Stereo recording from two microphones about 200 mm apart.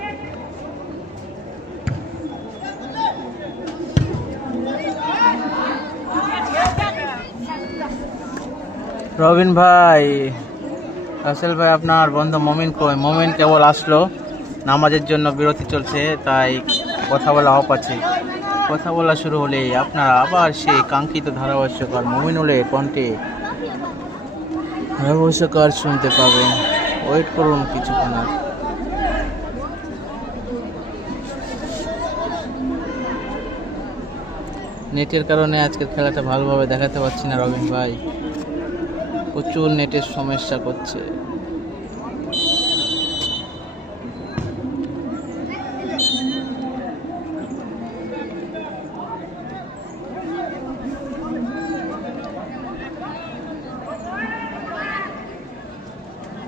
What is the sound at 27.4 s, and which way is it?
Speech, 15° right (ahead or behind).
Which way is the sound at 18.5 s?
15° left (ahead or behind).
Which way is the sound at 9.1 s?
15° left (ahead or behind).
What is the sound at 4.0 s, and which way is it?
Basketball bounce, 35° left (ahead or behind).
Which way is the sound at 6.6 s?
10° left (ahead or behind).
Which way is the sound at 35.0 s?
20° right (ahead or behind).